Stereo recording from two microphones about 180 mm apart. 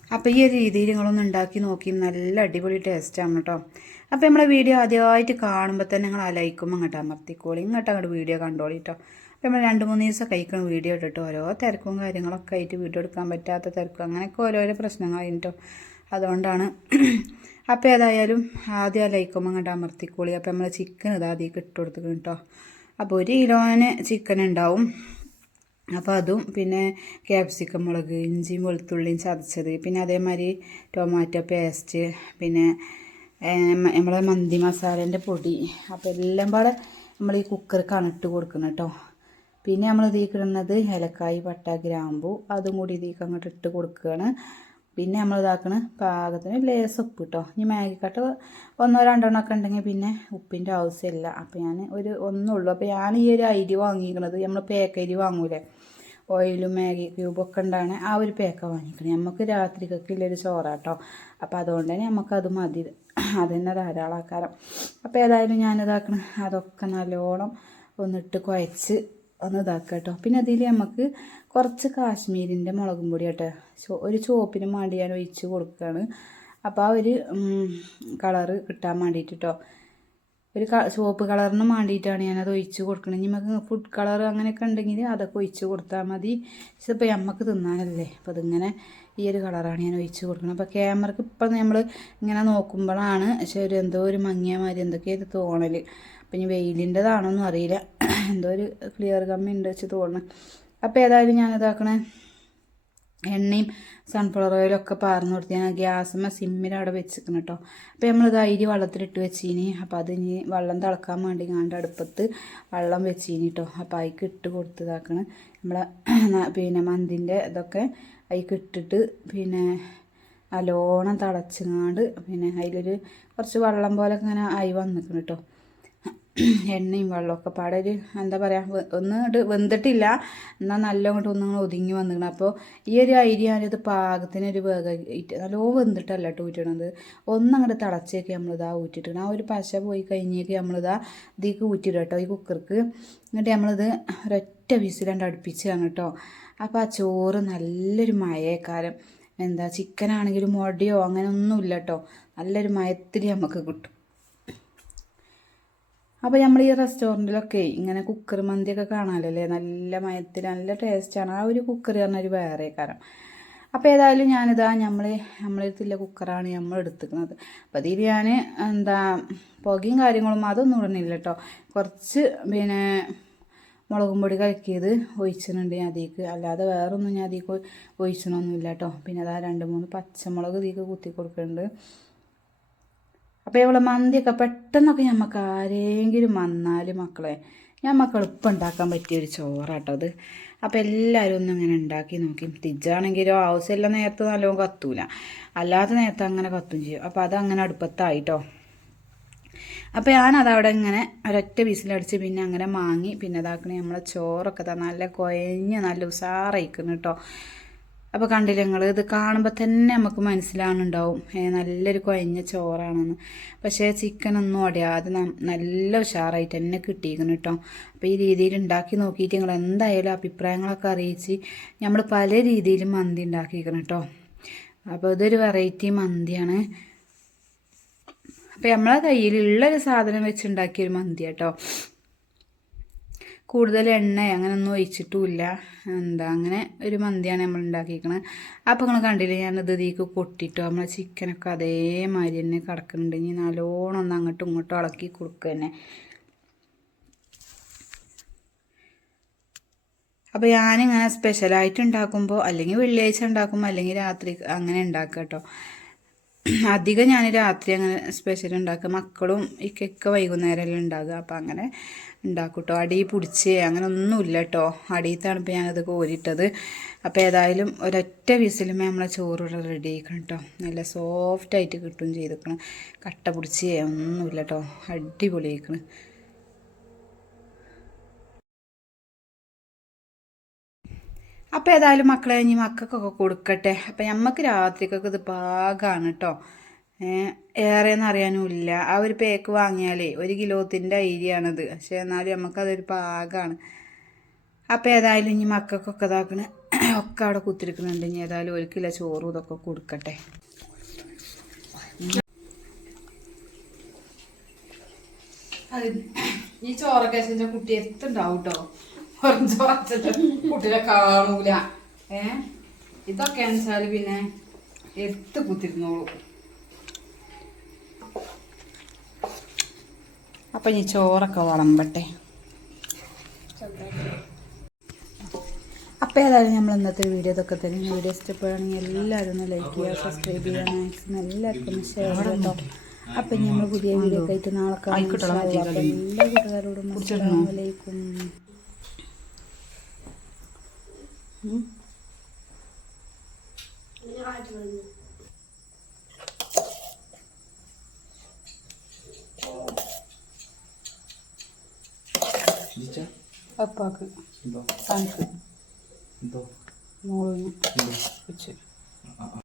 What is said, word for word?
അപ്പോൾ ഈ ഒരു രീതിയിൽ നിങ്ങളൊന്ന് ഉണ്ടാക്കി നോക്കി, നല്ല അടിപൊളി ടേസ്റ്റാണ് കേട്ടോ. അപ്പോൾ നമ്മളെ വീഡിയോ ആദ്യമായിട്ട് കാണുമ്പോൾ തന്നെ നിങ്ങൾ ആ ലൈക്കും അങ്ങോട്ട് അമർത്തിക്കോളി, ഇങ്ങോട്ട് അങ്ങോട്ട് വീഡിയോ കണ്ടോളി കേട്ടോ. അപ്പോൾ നമ്മൾ രണ്ട് മൂന്ന് ദിവസം കഴിക്കണം വീഡിയോ ഇട്ടിട്ട് ഓരോ തിരക്കും കാര്യങ്ങളൊക്കെ ആയിട്ട് വീഡിയോ എടുക്കാൻ പറ്റാത്ത തിരക്കും അങ്ങനെയൊക്കെ ഓരോരോ പ്രശ്നങ്ങളായി കേട്ടോ, അതുകൊണ്ടാണ്. അപ്പോൾ ഏതായാലും ആദ്യം ആ ലൈക്കും അങ്ങോട്ട് അമർത്തിക്കോളി. അപ്പോൾ നമ്മൾ ചിക്കൻ ഇത് ആദ്യം ഇട്ട് കൊടുത്തിട്ടുണ്ട് കേട്ടോ. അപ്പോൾ ഒരു കിലോന് ചിക്കൻ ഉണ്ടാവും. അപ്പോൾ അതും പിന്നെ ക്യാപ്സിക്കം, മുളക്, ഇഞ്ചിയും വെളുത്തുള്ളിയും ചതച്ചത്, പിന്നെ അതേമാതിരി ടൊമാറ്റോ പേസ്റ്റ്, പിന്നെ നമ്മളെ മന്തി മസാലേൻ്റെ പൊടി. അപ്പോൾ എല്ലാം പാടെ നമ്മൾ ഈ കുക്കറിക്കാണ് ഇട്ട് കൊടുക്കുന്നത് കേട്ടോ. പിന്നെ നമ്മൾ ഇതിലേക്ക് ഇടുന്നത് ഏലക്കായ്, പട്ട, ഗ്രാമ്പു, അതും കൂടി ഇതിലേക്ക് അങ്ങോട്ട് ഇട്ട് കൊടുക്കുകയാണ്. പിന്നെ നമ്മൾ ഇതാക്കണ പാകത്തിന് ലേസ് ഉപ്പ് കേട്ടോ. ഇനി മാഗിക്കട്ട് ഒന്നോ രണ്ടെണ്ണമൊക്കെ ഉണ്ടെങ്കിൽ പിന്നെ ഉപ്പിൻ്റെ ആവശ്യമില്ല. അപ്പോൾ ഞാൻ ഒരു ഒന്നുള്ളൂ. അപ്പോൾ ഞാൻ ഈ ഒരു അരി വാങ്ങിയിരിക്കുന്നത് നമ്മൾ പേക്കരി വാങ്ങൂലേ, ഓയിലും മാഗി ക്യൂബൊക്കെ ഉണ്ടാണ്, ആ ഒരു പേക്ക വാങ്ങിക്കണം. നമുക്ക് രാത്രിക്കൊക്കെയുള്ളൊരു ചോറാട്ടോ. അപ്പോൾ അതുകൊണ്ട് തന്നെ നമുക്കത് മതി, അതുതന്നെ ധാരാളം ആക്കാരം. അപ്പോൾ ഏതായാലും ഞാനിതാക്കണം അതൊക്കെ നല്ലോണം ഒന്നിട്ട് കുഴച്ച് ഒന്ന് ഇതാക്കുക കേട്ടോ. പിന്നെ അതിൽ നമുക്ക് കുറച്ച് കാശ്മീരിൻ്റെ മുളകും പൊടി കേട്ടോ, ഒരു ചുവപ്പിന് വേണ്ടി ഞാൻ ഒഴിച്ച് കൊടുക്കുകയാണ്. അപ്പോൾ ആ ഒരു കളറ് കിട്ടാൻ വേണ്ടിയിട്ട് കേട്ടോ, ഒരു ചുവപ്പ് കളറിന് വേണ്ടിയിട്ടാണ് ഞാനത് ഒഴിച്ച് കൊടുക്കുന്നത്. നമുക്ക് ഫുഡ് കളർ അങ്ങനെയൊക്കെ ഉണ്ടെങ്കിൽ അതൊക്കെ ഒഴിച്ച് കൊടുത്താൽ മതി. ഇതിപ്പോൾ നമുക്ക് തിന്നാനല്ലേ, അപ്പോൾ അതിങ്ങനെ ഈ ഒരു കളറാണ് ഞാൻ ഒഴിച്ച് കൊടുക്കുന്നത്. അപ്പോൾ ക്യാമറക്ക് ഇപ്പം നമ്മൾ ഇങ്ങനെ നോക്കുമ്പോഴാണ് പക്ഷേ ഒരു എന്തോ ഒരു മങ്ങിയ മാതിരി എന്തൊക്കെയാണ് ഇത് തോന്നൽ. അപ്പം ഇനി വെയിലിൻ്റെതാണോന്നും അറിയില്ല, എന്തോ ഒരു ക്ലിയർ കമ്മി ഉണ്ട് വെച്ച് തോന്നണം. അപ്പോൾ ഏതായാലും ഞാനിതാക്കണേ എണ്ണയും സൺഫ്ലവർ ഓയിലൊക്കെ പാർന്ന് കൊടുത്ത് ഞാൻ ഗ്യാസുമ്മ സിമ്മിൽ അവിടെ വെച്ചിരിക്കണം കേട്ടോ. അപ്പോൾ നമ്മളിത് അരി വെള്ളത്തിലിട്ട് വെച്ചിനി. അപ്പോൾ അത് ഇനി വെള്ളം തിളക്കാൻ വേണ്ടി കണ്ട് അടുപ്പത്ത് വെള്ളം വെച്ചിനി കേട്ടോ. അപ്പോൾ അതിക്ക് ഇട്ട് കൊടുത്തതാക്കണം നമ്മളെ പിന്നെ മന്തിൻ്റെ ഇതൊക്കെ അതിക്ക് ഇട്ടിട്ട് പിന്നെ നല്ലോണം തിളച്ചങ്ങാണ്ട് പിന്നെ അതിലൊരു കുറച്ച് വെള്ളം പോലെ ഇങ്ങനെ ആയി വന്നിക്കണം കേട്ടോ. എണ്ണയും വെള്ളമൊക്കെ പാടെ ഒരു എന്താ പറയുക, ഒന്ന് ഇങ്ങോട്ട് വെന്തിട്ടില്ല, എന്നാൽ നല്ല ഇങ്ങോട്ട് ഒന്നും ഒതുങ്ങി വന്നിക്കണം. അപ്പോൾ ഈ ഒരു അരി ഞാനിത് പാകത്തിനൊരു വേഗമായിട്ട് നല്ലോ വെന്തിട്ടല്ല കേട്ടോ ഊറ്റണത്, ഒന്നങ്ങോട്ട് തിളച്ചേക്ക് നമ്മളിതാ ഊറ്റിയിട്ടുണ്ട്. ആ ഒരു പശ പോയി കഴിഞ്ഞേക്ക് നമ്മളിതാ ഇതിലേക്ക് ഊറ്റിയിടുക കേട്ടോ ഈ കുക്കർക്ക്. എന്നിട്ട് നമ്മളിത് ഒരൊറ്റ വിസിലണ്ട് അടുപ്പിച്ചാണ് കേട്ടോ. അപ്പോൾ ആ ചോറ് നല്ലൊരു മഴക്കാരം, എന്താ ചിക്കനാണെങ്കിലും മുടിയോ അങ്ങനെ ഒന്നുമില്ല കേട്ടോ, നല്ലൊരു മയത്തിൽ നമുക്ക് കിട്ടും. അപ്പോൾ നമ്മൾ ഈ റെസ്റ്റോറൻറ്റിലൊക്കെ ഇങ്ങനെ കുക്കർ മന്തിയൊക്കെ കാണാമല്ലേ, നല്ല മയത്തിൽ നല്ല ടേസ്റ്റാണ്. ആ ഒരു കുക്കർ പറഞ്ഞൊരു വേറെ കാരണം. അപ്പോൾ ഏതായാലും ഞാനിതാ നമ്മൾ നമ്മളെടുത്തില്ല കുക്കറാണ് നമ്മൾ എടുത്തിരിക്കുന്നത്. അപ്പോൾ അതിൽ ഞാൻ എന്താ പുകയും കാര്യങ്ങളും അതൊന്നും ഇടുന്നില്ല കേട്ടോ. കുറച്ച് പിന്നെ മുളകും പൊടി കലക്കിയത് ഒഴിച്ചിട്ടുണ്ട് ഞാൻ അതിലേക്ക്, അല്ലാതെ വേറൊന്നും ഞാൻ അതിലേക്ക് ഒഴിച്ചണമൊന്നുമില്ല കേട്ടോ. പിന്നെ അതാ രണ്ട് മൂന്ന് പച്ചമുളക് ഇതിലേക്ക് കുത്തി കൊടുക്കുന്നുണ്ട്. അപ്പോൾ ഇവിടെ മന്തിയൊക്കെ പെട്ടെന്നൊക്കെ നമുക്ക് ആരെങ്കിലും വന്നാൽ മക്കളെ നമുക്ക് എളുപ്പം ഉണ്ടാക്കാൻ പറ്റിയൊരു ചോറാട്ടോ അത്. അപ്പോൾ എല്ലാവരും ഒന്നും ഇങ്ങനെ ഉണ്ടാക്കി നോക്കി. തിജ്ജാണെങ്കിലോ ആവശ്യമില്ല നേരത്തെ നല്ലോണം കത്തൂല, അല്ലാത്ത നേരത്തെ അങ്ങനെ കത്തും ചെയ്യും. അപ്പോൾ അതങ്ങനെ അടുപ്പത്തായിട്ടോ. അപ്പോൾ ഞാനതവിടെ ഇങ്ങനെ ഒരൊറ്റ വിസിലടിച്ച് പിന്നെ അങ്ങനെ മാങ്ങി പിന്നെ അതാക്കണേ നമ്മളെ ചോറൊക്കെ തന്നെ നല്ല കുഴഞ്ഞ് നല്ല ഉഷാറായിക്കുന്നു കേട്ടോ. അപ്പോൾ കണ്ടില്ല നിങ്ങൾ, ഇത് കാണുമ്പോൾ തന്നെ നമുക്ക് മനസ്സിലാവുന്നുണ്ടാവും നല്ലൊരു കുഴഞ്ഞ ചോറാണെന്ന്. പക്ഷേ ചിക്കനൊന്നും അടയാതെ നല്ല ഉഷാറായിട്ട് തന്നെ കിട്ടിയിരിക്കുന്നു കേട്ടോ. അപ്പോൾ ഈ രീതിയിൽ ഉണ്ടാക്കി നോക്കിയിട്ട് നിങ്ങൾ എന്തായാലും അഭിപ്രായങ്ങളൊക്കെ അറിയിച്ച് നമ്മൾ പല രീതിയിലും മന്തി ഉണ്ടാക്കിയിരിക്കണം കേട്ടോ. അപ്പോൾ ഇതൊരു വെറൈറ്റി മന്തിയാണ്. അപ്പോൾ നമ്മളെ കയ്യിലുള്ളൊരു സാധനം വെച്ചുണ്ടാക്കിയൊരു മന്തി കേട്ടോ. കൂടുതൽ എണ്ണ അങ്ങനെയൊന്നും ഒഴിച്ചിട്ടുമില്ല. എന്താ അങ്ങനെ ഒരു മന്തിയാണ് നമ്മൾ ഉണ്ടാക്കിയിരിക്കുന്നത്. അപ്പോൾ നിങ്ങൾ കണ്ടില്ലേ ഞാനത് ഇതിലേക്ക് കൊട്ടിട്ടോ. നമ്മളെ ചിക്കനൊക്കെ അതേമാതിരി തന്നെ കിടക്കുന്നുണ്ട്. ഇനി നല്ലോണം ഒന്ന് അങ്ങോട്ടും ഇങ്ങോട്ടും ഇളക്കി കൊടുക്കുക തന്നെ. അപ്പോൾ ഞാനിങ്ങനെ സ്പെഷ്യലായിട്ട് ഉണ്ടാക്കുമ്പോൾ അല്ലെങ്കിൽ വെള്ളിയാഴ്ച ഉണ്ടാക്കുമ്പോൾ അല്ലെങ്കിൽ രാത്രി അങ്ങനെ ഉണ്ടാക്കുക കേട്ടോ. അധികം ഞാൻ രാത്രി അങ്ങനെ സ്പെഷ്യൽ ഉണ്ടാക്കുക. മക്കളും ഇക്കൊക്കെ വൈകുന്നേരമെല്ലാം ഉണ്ടാകുക. അപ്പം അങ്ങനെ ഉണ്ടാക്കും കേട്ടോ. അടി പിടിച്ച് അങ്ങനെ ഒന്നുമില്ല കേട്ടോ. അടിയത്താണ് ഇപ്പോൾ ഞാനത് കോരിയിട്ടത്. അപ്പോൾ ഏതായാലും ഒരൊറ്റ വിസിലുമേ നമ്മളെ ചോറ് റെഡി ആക്കണം കേട്ടോ. നല്ല സോഫ്റ്റായിട്ട് കിട്ടുകയും ചെയ്തിരിക്കണം. കട്ട പിടിച്ച് ഒന്നുമില്ല കേട്ടോ. അടിപൊളി ആയിക്കണം. അപ്പോൾ ഏതായാലും മക്കളെ ഇനി മക്കൾക്കൊക്കെ കൊടുക്കട്ടെ. അപ്പം നമുക്ക് രാത്രിക്കൊക്കെ ഇത് പാകമാണ് കേട്ടോ. ഏറെയൊന്നും അറിയാനും ഇല്ല. ആ ഒരു പേക്ക് വാങ്ങിയാലേ ഒരു കിലോത്തിൻ്റെ അരിയാണത്. പക്ഷേ എന്നാലും നമുക്കതൊരു പാകമാണ്. അപ്പോൾ ഏതായാലും ഇനി മക്കൾക്കൊക്കെ ഇതാക്കണ ഒക്കെ അവിടെ കുത്തിരിക്കുന്നുണ്ട്. ഇനി ഏതായാലും ഒരു കിലോ ചോറും ഇതൊക്കെ കൊടുക്കട്ടെ. ഈ ചോറൊക്കെ വെച്ചാൽ കുട്ടി എത്തുണ്ടാവും കേട്ടോ. കുട്ടിനെ കാണൂല. ഏ ഇതൊക്കെ വെച്ചാൽ പിന്നെ എടുത്ത് കുത്തിരുന്നോളൂ. അപ്പം ഈ ചോറൊക്കെ വിളമ്പട്ടെ. അപ്പോൾ ഏതായാലും നമ്മൾ ഇന്നത്തെ വീഡിയോ ഇതൊക്കെ തന്നെ. വീഡിയോ ഇഷ്ടപ്പെടുകയാണെങ്കിൽ എല്ലാവരും ഒന്ന് ലൈക്ക് ചെയ്യുക, സബ്സ്ക്രൈബ് ചെയ്യുക, മാക്സിമം എല്ലാവർക്കും ഒന്ന് ഷെയർ ചെയ്യട്ടോ. അപ്പം നമ്മൾ പുതിയ വീഡിയോ ഒക്കെ ആയിട്ട് നാളെ കാണാം. എല്ലാ കൂട്ടുകാരോടും അസ്സലാമു അലൈക്കും. അപ്പാക്ക് താങ്ക് മോളിന് വെച്ച്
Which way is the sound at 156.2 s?
10° left (ahead or behind).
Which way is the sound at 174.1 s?
10° left (ahead or behind).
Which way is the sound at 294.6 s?
10° left (ahead or behind).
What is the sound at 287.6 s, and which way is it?
A woman's voice, 10° left (ahead or behind).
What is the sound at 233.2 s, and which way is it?
Speech, 10° left (ahead or behind).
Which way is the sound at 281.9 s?
Centre (ahead or behind).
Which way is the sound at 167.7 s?
5° left (ahead or behind).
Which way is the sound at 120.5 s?
10° left (ahead or behind).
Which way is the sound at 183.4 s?
10° left (ahead or behind).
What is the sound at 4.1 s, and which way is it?
A woman's voice, 10° left (ahead or behind).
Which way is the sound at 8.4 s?
15° left (ahead or behind).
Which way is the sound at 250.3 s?
10° left (ahead or behind).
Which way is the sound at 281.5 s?
10° left (ahead or behind).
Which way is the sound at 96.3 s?
5° left (ahead or behind).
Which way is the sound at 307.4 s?
Centre (ahead or behind).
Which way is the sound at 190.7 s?
5° left (ahead or behind).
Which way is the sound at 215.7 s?
5° left (ahead or behind).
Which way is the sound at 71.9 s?
10° left (ahead or behind).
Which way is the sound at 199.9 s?
Centre (ahead or behind).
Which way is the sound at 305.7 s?
5° left (ahead or behind).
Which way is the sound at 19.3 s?
10° left (ahead or behind).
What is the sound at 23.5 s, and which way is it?
A woman's voice, 10° left (ahead or behind).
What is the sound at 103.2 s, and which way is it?
A woman's voice, 10° left (ahead or behind).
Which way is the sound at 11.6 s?
15° left (ahead or behind).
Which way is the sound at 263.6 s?
5° left (ahead or behind).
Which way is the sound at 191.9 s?
10° left (ahead or behind).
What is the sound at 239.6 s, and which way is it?
Speech, 5° left (ahead or behind).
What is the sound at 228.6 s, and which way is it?
A woman's voice, 5° left (ahead or behind).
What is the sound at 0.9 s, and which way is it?
A woman's voice, 10° left (ahead or behind).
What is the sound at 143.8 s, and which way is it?
A woman's voice, centre (ahead or behind).